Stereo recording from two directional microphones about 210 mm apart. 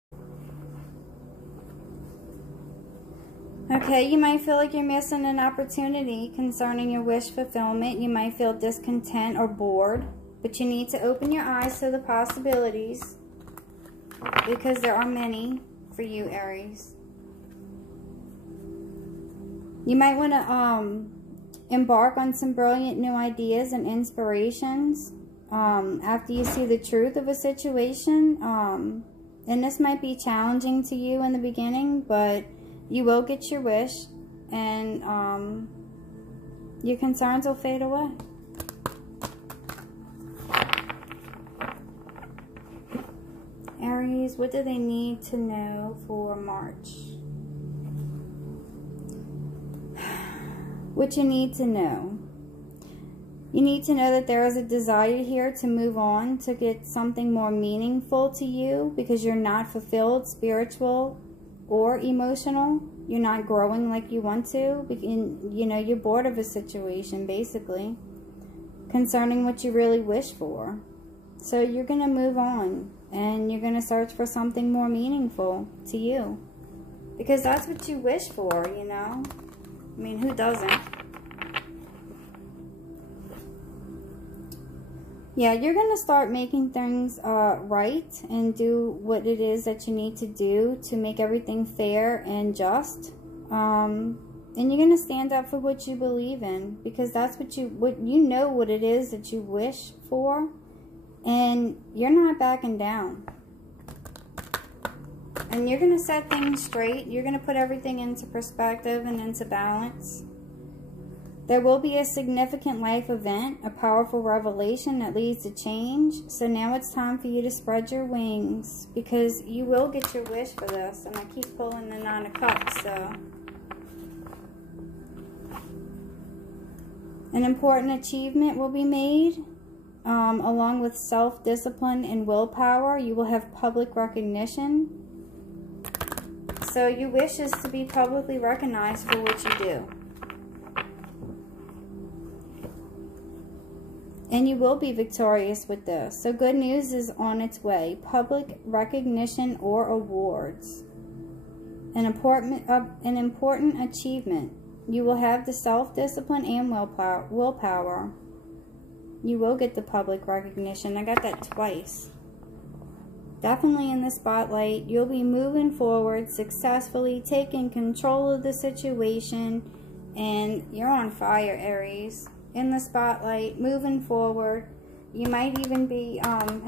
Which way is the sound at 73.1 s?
20° left (ahead or behind).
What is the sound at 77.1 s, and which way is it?
A woman's voice, 40° left (ahead or behind).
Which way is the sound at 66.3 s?
20° left (ahead or behind).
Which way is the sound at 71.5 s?
20° left (ahead or behind).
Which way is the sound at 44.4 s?
35° left (ahead or behind).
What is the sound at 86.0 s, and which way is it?
A woman's voice, 20° left (ahead or behind).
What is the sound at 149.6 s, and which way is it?
Speech, 30° left (ahead or behind).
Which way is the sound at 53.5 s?
20° left (ahead or behind).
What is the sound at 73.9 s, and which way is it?
A woman's voice, 35° left (ahead or behind).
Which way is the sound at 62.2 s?
35° left (ahead or behind).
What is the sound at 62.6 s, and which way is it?
A woman's voice, 25° left (ahead or behind).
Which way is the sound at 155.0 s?
30° left (ahead or behind).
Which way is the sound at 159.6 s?
25° left (ahead or behind).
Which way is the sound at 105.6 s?
40° left (ahead or behind).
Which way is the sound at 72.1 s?
30° left (ahead or behind).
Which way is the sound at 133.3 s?
20° left (ahead or behind).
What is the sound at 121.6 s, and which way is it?
Speech, 40° left (ahead or behind).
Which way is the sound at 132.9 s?
20° left (ahead or behind).